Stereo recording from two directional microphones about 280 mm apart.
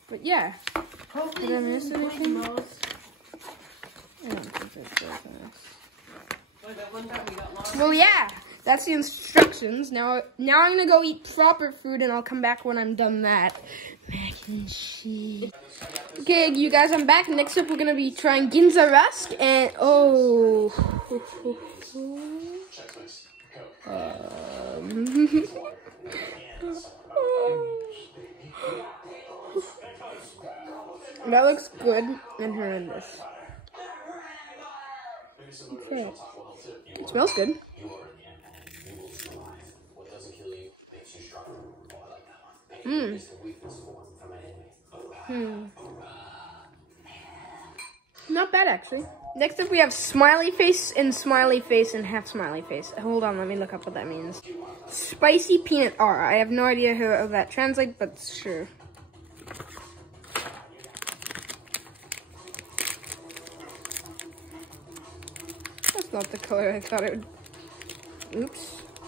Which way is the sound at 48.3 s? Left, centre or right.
Centre.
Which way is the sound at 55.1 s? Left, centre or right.
Centre.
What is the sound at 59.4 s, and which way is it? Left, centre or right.
Music, centre.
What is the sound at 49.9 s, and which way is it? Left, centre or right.
A woman's voice, left.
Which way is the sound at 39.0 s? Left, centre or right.
Centre.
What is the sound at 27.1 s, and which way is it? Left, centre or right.
Whimper, centre.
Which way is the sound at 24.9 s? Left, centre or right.
Centre.